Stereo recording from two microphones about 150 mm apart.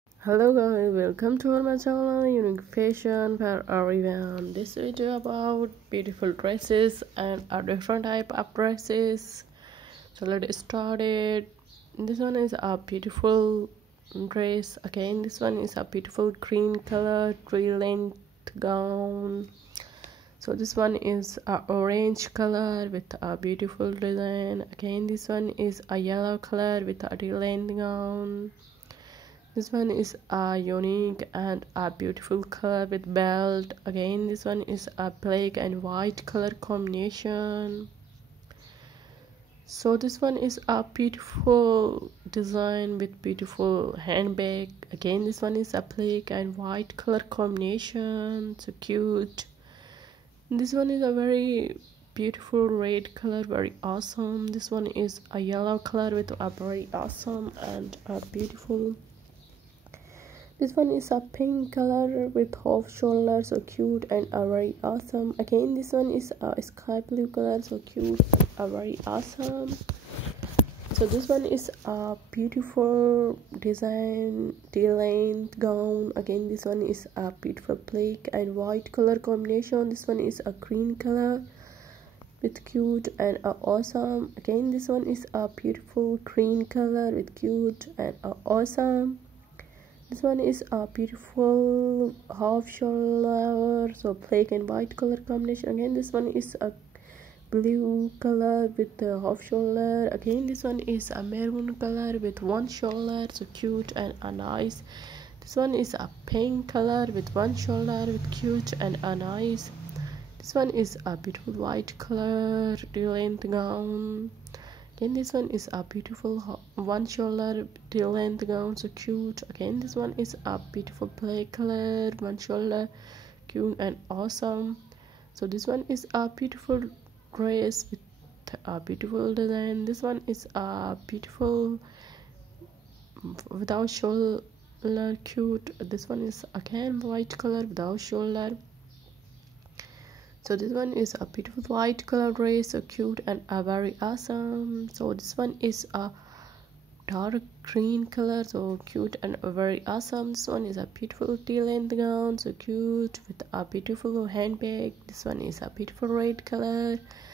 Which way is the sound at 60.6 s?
15° right (ahead or behind).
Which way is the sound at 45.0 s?
25° right (ahead or behind).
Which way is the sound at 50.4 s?
25° right (ahead or behind).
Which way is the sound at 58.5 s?
20° right (ahead or behind).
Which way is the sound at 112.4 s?
30° right (ahead or behind).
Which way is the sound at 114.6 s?
25° right (ahead or behind).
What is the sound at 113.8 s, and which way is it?
Speech, 15° right (ahead or behind).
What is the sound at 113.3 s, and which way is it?
Speech, 25° right (ahead or behind).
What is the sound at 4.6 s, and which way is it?
Speech, 40° right (ahead or behind).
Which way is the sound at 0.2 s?
15° right (ahead or behind).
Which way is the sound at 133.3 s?
25° right (ahead or behind).